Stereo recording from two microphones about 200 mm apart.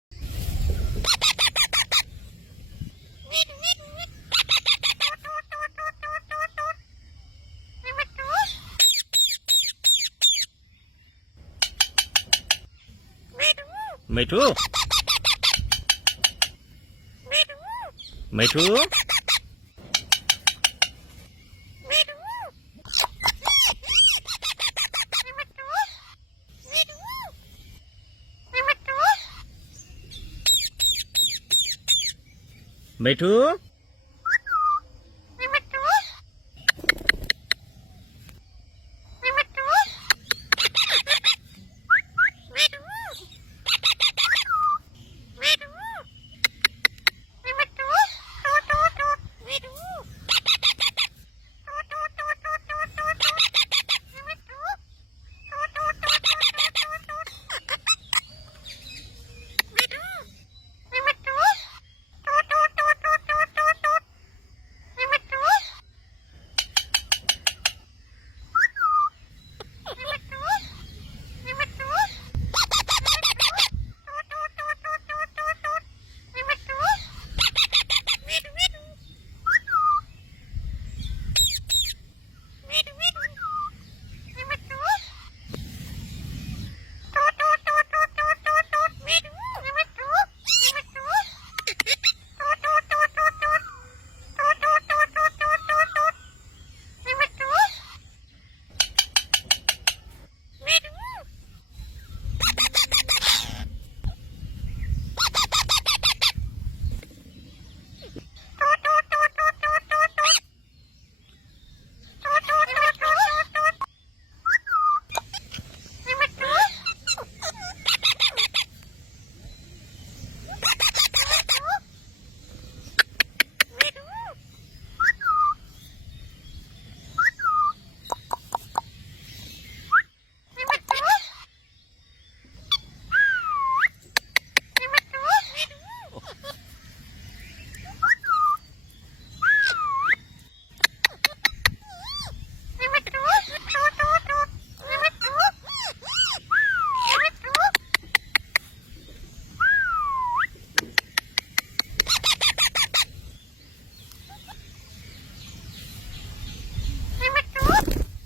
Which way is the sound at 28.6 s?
Centre (ahead or behind).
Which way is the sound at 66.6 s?
10° right (ahead or behind).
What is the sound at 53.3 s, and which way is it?
Bird, 30° right (ahead or behind).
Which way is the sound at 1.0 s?
Centre (ahead or behind).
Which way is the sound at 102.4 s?
10° left (ahead or behind).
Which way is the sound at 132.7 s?
Centre (ahead or behind).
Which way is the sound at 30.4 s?
10° right (ahead or behind).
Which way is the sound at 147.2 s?
Centre (ahead or behind).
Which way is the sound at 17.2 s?
10° right (ahead or behind).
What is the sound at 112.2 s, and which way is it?
Music, centre (ahead or behind).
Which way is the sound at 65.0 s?
Centre (ahead or behind).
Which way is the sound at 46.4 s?
10° left (ahead or behind).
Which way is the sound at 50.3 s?
30° right (ahead or behind).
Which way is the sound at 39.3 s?
Centre (ahead or behind).